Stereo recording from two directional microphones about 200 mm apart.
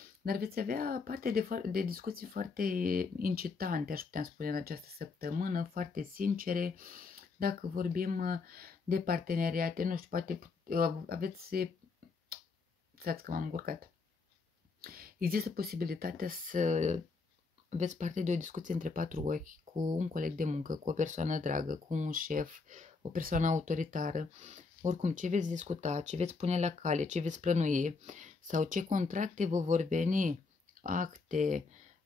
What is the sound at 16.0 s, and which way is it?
Speech, 45° right (ahead or behind).